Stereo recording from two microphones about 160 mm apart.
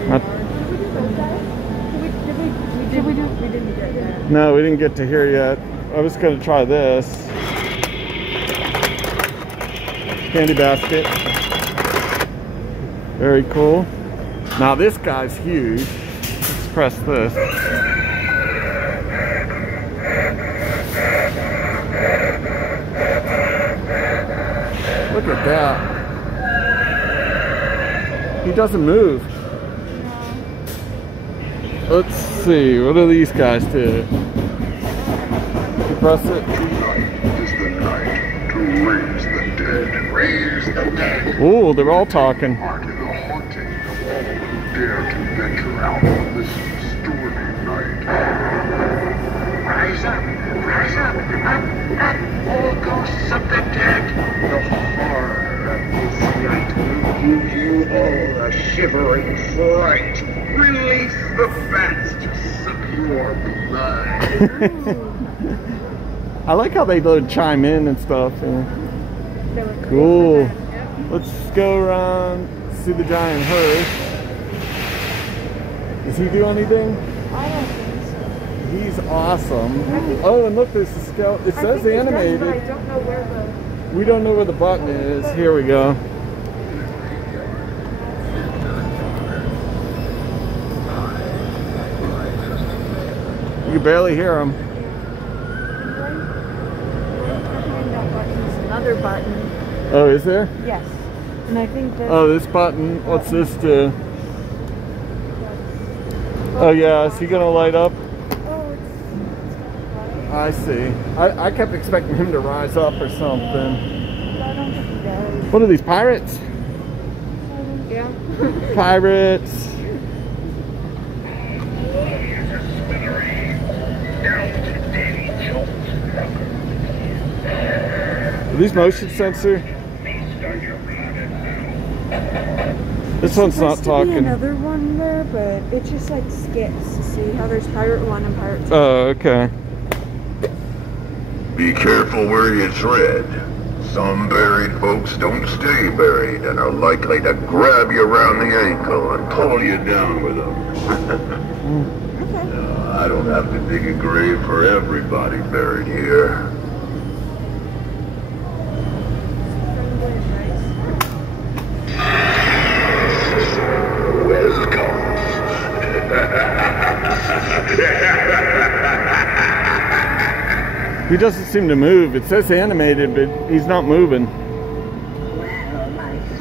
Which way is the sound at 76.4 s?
25° left (ahead or behind).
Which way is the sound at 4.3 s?
15° left (ahead or behind).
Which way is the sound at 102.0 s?
5° left (ahead or behind).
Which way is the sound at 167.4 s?
Centre (ahead or behind).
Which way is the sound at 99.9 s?
15° left (ahead or behind).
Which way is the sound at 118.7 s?
10° left (ahead or behind).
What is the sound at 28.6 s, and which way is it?
Speech, 15° left (ahead or behind).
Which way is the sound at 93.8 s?
5° left (ahead or behind).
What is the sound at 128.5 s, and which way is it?
Speech, 5° left (ahead or behind).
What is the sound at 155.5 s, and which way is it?
Speech, 5° left (ahead or behind).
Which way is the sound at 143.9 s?
20° left (ahead or behind).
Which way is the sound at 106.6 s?
5° left (ahead or behind).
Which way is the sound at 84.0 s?
20° left (ahead or behind).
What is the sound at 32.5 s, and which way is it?
Speech, centre (ahead or behind).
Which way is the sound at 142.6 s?
30° left (ahead or behind).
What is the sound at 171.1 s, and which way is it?
Speech, centre (ahead or behind).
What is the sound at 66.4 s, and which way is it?
Speech, 15° left (ahead or behind).